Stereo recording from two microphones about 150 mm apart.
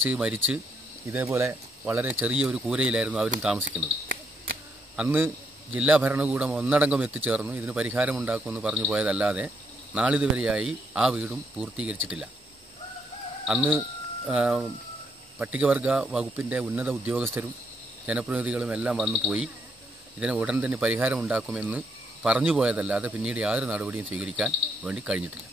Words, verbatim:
മരിച്ച് ഇതേപോലെ വളരെ ചെറിയൊരു കൂരയിലായിരുന്നു അവരും താമസിക്കുന്നത്. അന്ന് ജില്ലാ ഭരണകൂടം ഒന്നടങ്കം എത്തിച്ചേർന്ന് ഇതിന് പരിഹാരമുണ്ടാക്കുമെന്ന് പറഞ്ഞു പോയതല്ലാതെ നാളിതുവരെയായി ആ വീടും പൂർത്തീകരിച്ചിട്ടില്ല. അന്ന് പട്ടികവർഗ വകുപ്പിൻ്റെ ഉന്നത ഉദ്യോഗസ്ഥരും ജനപ്രതിനിധികളും എല്ലാം വന്നു പോയി ഇതിന് ഉടൻ തന്നെ പരിഹാരമുണ്ടാക്കുമെന്ന് പറഞ്ഞു പോയതല്ലാതെ പിന്നീട് യാതൊരു നടപടിയും സ്വീകരിക്കാൻ വേണ്ടി കഴിഞ്ഞിട്ടില്ല.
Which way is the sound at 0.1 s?
10° right (ahead or behind).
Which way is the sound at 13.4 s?
10° right (ahead or behind).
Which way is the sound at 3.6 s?
70° right (ahead or behind).